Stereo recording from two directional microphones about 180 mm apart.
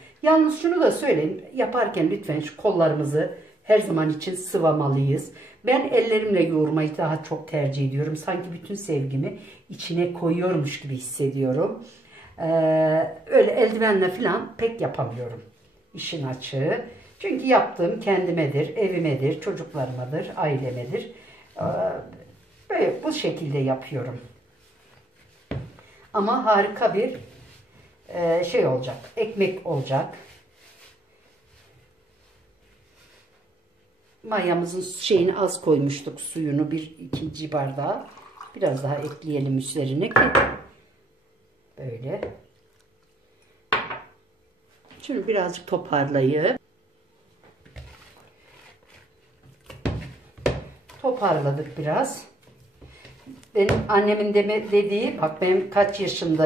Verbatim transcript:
Yalnız şunu da söyleyeyim. Yaparken lütfen şu kollarımızı her zaman için sıvamalıyız. Ben ellerimle yoğurmayı daha çok tercih ediyorum. Sanki bütün sevgimi içine koyuyormuş gibi hissediyorum. Ee, öyle eldivenle falan pek yapamıyorum. İşin açığı. Çünkü yaptığım kendimedir, evimedir, çocuklarımadır, ailemedir. Ee, böyle bu şekilde yapıyorum. Ama harika bir e, şey olacak. Ekmek olacak. Mayamızın şeyini az koymuştuk, suyunu bir ikinci bardağa. Biraz daha ekleyelim üzerine ki böyle. Şunu birazcık toparlayıp toparladık biraz. Benim annemin deme dediği, bak benim kaç yaşımda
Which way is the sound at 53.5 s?
15° right (ahead or behind).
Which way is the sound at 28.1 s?
10° right (ahead or behind).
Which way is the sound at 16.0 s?
10° right (ahead or behind).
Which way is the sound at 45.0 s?
35° right (ahead or behind).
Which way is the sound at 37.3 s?
20° right (ahead or behind).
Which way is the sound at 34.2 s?
15° right (ahead or behind).